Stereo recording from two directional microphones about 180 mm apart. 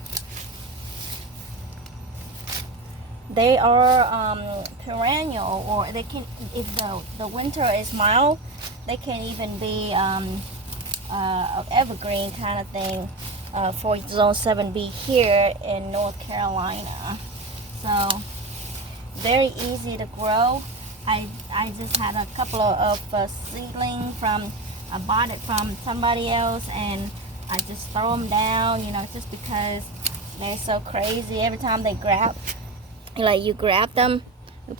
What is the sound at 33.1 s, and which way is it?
Speech, 30° right (ahead or behind).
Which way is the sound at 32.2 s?
40° right (ahead or behind).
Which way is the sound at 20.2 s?
30° right (ahead or behind).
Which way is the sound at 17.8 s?
30° right (ahead or behind).